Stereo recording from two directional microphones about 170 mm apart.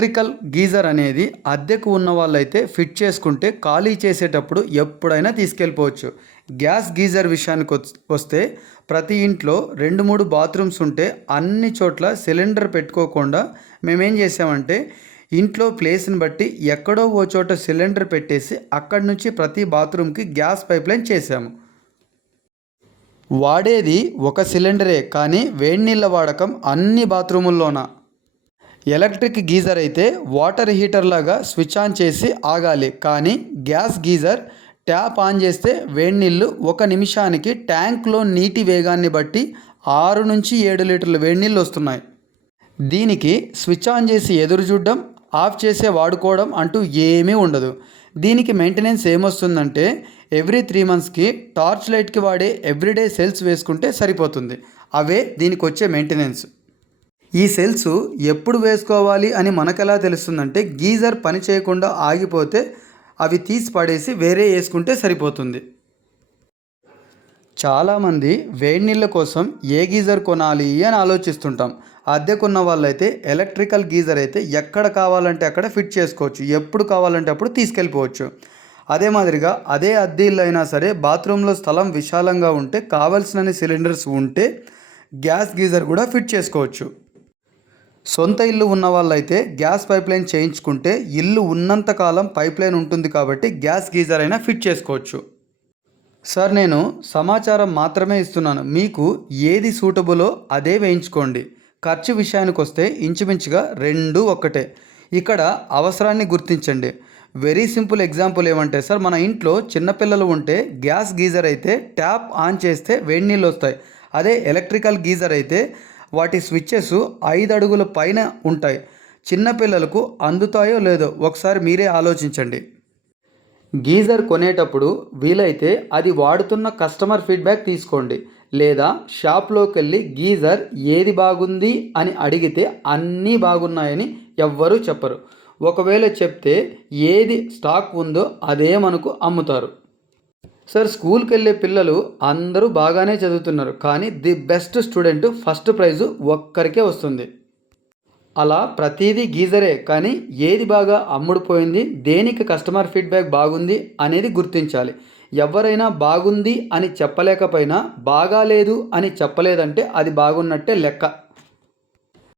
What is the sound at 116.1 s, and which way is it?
Speech, 40° right (ahead or behind).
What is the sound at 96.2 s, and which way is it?
Speech, 25° right (ahead or behind).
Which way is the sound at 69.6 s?
35° right (ahead or behind).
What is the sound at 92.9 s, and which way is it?
Speech, 30° right (ahead or behind).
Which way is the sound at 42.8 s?
35° right (ahead or behind).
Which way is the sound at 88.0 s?
25° right (ahead or behind).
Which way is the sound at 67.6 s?
30° right (ahead or behind).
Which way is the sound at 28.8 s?
40° right (ahead or behind).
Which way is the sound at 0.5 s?
55° right (ahead or behind).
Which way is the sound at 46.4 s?
30° right (ahead or behind).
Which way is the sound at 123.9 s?
25° right (ahead or behind).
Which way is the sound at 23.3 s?
25° right (ahead or behind).